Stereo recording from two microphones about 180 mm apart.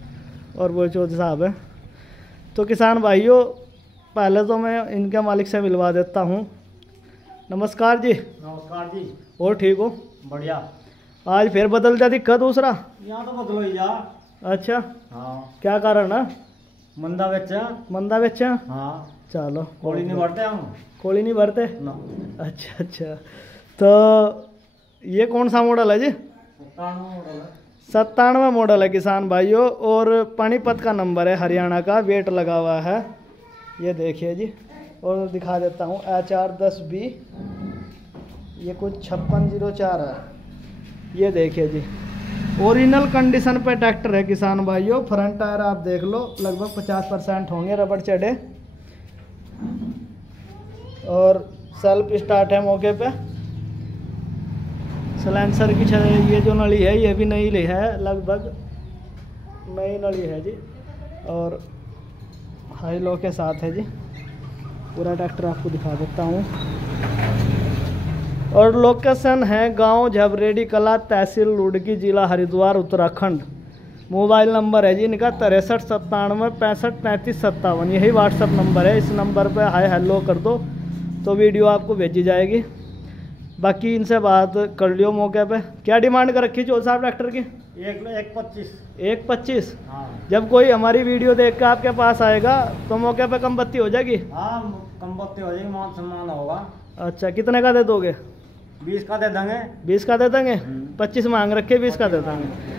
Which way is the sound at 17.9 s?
10° left (ahead or behind).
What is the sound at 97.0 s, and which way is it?
A man's voice, 10° left (ahead or behind).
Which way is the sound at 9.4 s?
5° left (ahead or behind).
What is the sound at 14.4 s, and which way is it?
Speech, 10° left (ahead or behind).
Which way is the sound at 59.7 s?
Centre (ahead or behind).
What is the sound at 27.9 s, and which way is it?
Speech, 5° left (ahead or behind).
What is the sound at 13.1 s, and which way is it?
A man's voice, 20° right (ahead or behind).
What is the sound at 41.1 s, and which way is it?
Speech, 10° right (ahead or behind).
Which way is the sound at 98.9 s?
15° right (ahead or behind).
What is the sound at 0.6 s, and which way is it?
Speech, centre (ahead or behind).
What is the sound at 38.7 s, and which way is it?
Speech, 5° left (ahead or behind).